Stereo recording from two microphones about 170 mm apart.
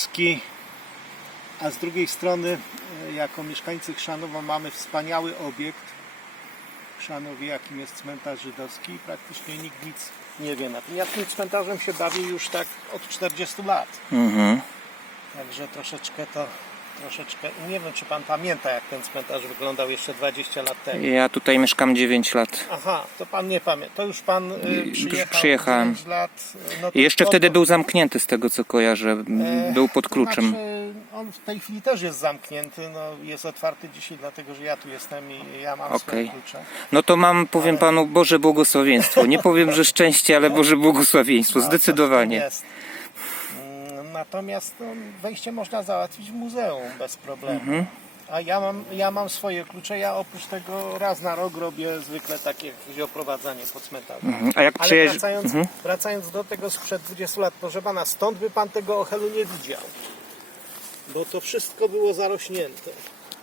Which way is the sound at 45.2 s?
10° right (ahead or behind).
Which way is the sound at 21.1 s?
5° left (ahead or behind).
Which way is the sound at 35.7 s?
Centre (ahead or behind).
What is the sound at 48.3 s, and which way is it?
Speech, 15° right (ahead or behind).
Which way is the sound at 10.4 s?
20° right (ahead or behind).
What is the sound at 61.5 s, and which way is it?
Speech, 55° right (ahead or behind).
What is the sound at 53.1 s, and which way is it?
Speech, centre (ahead or behind).